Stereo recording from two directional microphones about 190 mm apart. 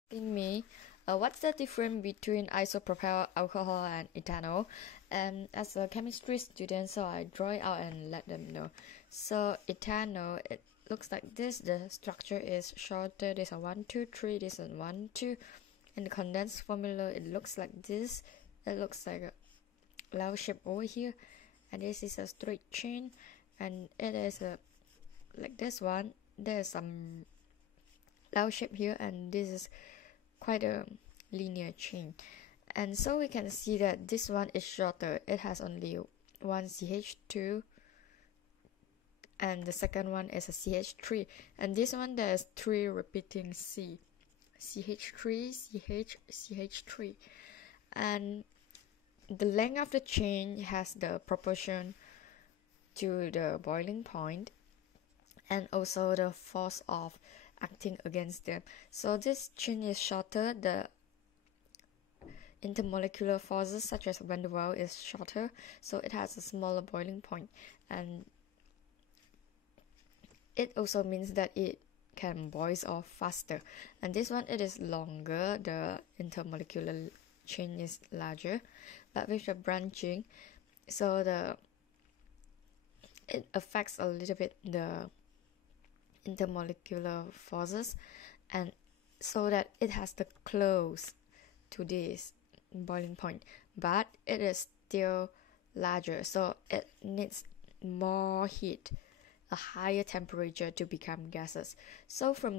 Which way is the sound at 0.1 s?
45° left (ahead or behind).